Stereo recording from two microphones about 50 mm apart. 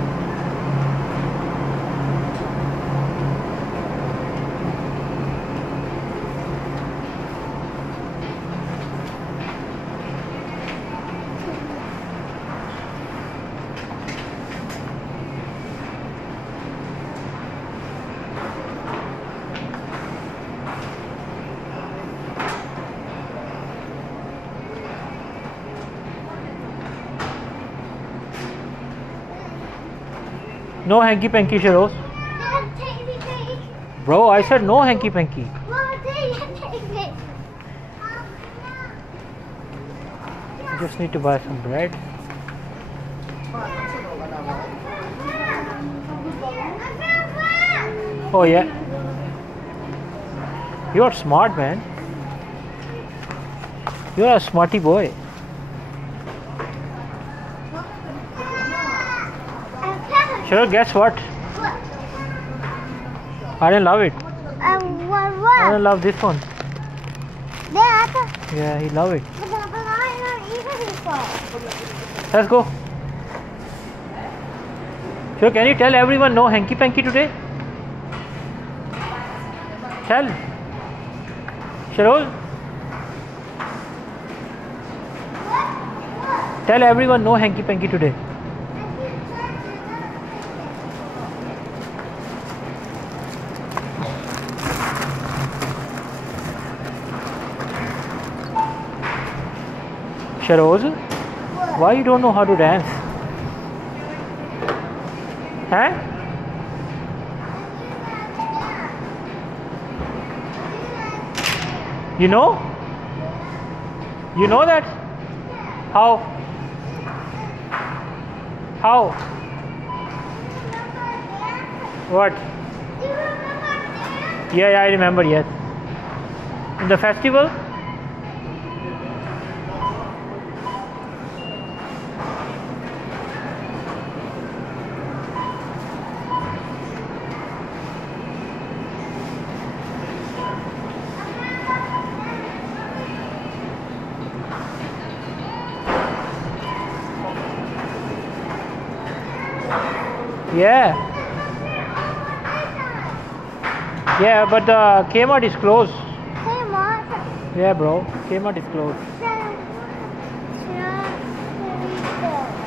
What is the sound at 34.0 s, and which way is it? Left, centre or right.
A man's voice, left.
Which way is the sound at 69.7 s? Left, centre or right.
Right.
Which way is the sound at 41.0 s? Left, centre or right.
Left.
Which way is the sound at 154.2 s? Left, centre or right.
Left.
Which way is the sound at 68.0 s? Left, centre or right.
Right.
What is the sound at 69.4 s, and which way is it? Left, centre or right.
Vehicle, centre.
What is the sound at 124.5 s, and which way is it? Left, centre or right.
Speech, left.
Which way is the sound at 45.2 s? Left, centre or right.
Left.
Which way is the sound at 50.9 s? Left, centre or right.
Left.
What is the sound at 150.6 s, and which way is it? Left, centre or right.
Speech, left.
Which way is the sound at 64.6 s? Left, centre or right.
Right.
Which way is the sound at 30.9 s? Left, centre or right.
Left.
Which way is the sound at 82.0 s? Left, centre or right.
Left.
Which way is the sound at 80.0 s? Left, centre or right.
Left.